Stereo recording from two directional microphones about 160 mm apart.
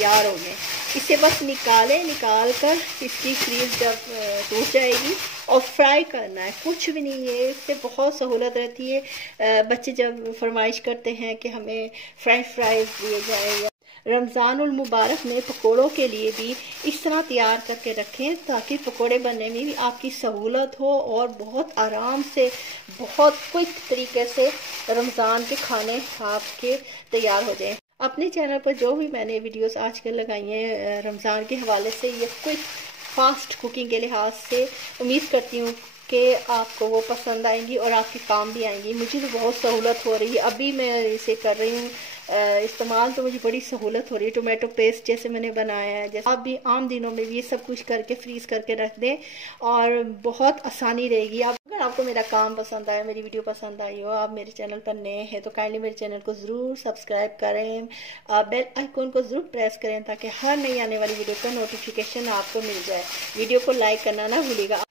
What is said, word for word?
तैयार हो गए। इसे बस निकालें, निकाल कर इसकी फ्रीज जब टूट जाएगी और फ्राई करना है, कुछ भी नहीं है। इससे बहुत सहूलत रहती है। बच्चे जब फरमाइश करते हैं कि हमें फ्रेंच फ्राइज दिए जाए, रमज़ानुल मुबारक में पकोड़ों के लिए भी इस तरह तैयार करके रखें ताकि पकोड़े बनने में भी आपकी सहूलत हो और बहुत आराम से, बहुत क्विक तरीके से रमज़ान के खाने आपके तैयार हो जाएं। अपने चैनल पर जो भी मैंने वीडियोस आजकल लगाई हैं रमज़ान के हवाले से, ये क्विक फास्ट कुकिंग के लिहाज से, उम्मीद करती हूँ कि आपको वो पसंद आएंगी और आपके काम भी आएंगी। मुझे तो बहुत सहूलत हो रही है, अभी मैं इसे कर रही हूँ इस्तेमाल, तो मुझे बड़ी सहूलत हो रही है। टोमेटो पेस्ट जैसे मैंने बनाया है, जैसे आप भी आम दिनों में भी ये सब कुछ करके फ्रीज़ करके रख दें और बहुत आसानी रहेगी। आप अगर आपको मेरा काम पसंद आया, मेरी वीडियो पसंद आई हो, आप मेरे चैनल पर नए हैं तो काइंडली मेरे चैनल को ज़रूर सब्सक्राइब करें, बेल आइकन को ज़रूर प्रेस करें ताकि हर नई आने वाली वीडियो का नोटिफिकेशन आपको मिल जाए। वीडियो को लाइक करना ना भूलिएगा।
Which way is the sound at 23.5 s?
30° right (ahead or behind).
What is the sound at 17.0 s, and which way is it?
Speech, 40° right (ahead or behind).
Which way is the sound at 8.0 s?
45° right (ahead or behind).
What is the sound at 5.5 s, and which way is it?
Speech, 45° right (ahead or behind).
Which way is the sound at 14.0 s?
35° right (ahead or behind).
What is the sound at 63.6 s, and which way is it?
Speech, 40° right (ahead or behind).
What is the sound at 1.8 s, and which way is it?
Speech, 50° right (ahead or behind).